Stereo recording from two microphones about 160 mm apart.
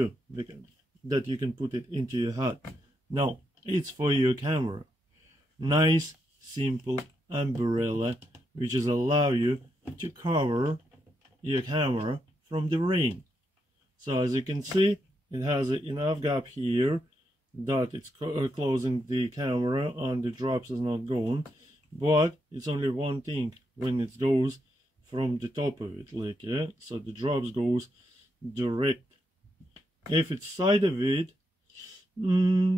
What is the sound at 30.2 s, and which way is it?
Speech, 25° right (ahead or behind).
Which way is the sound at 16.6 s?
35° right (ahead or behind).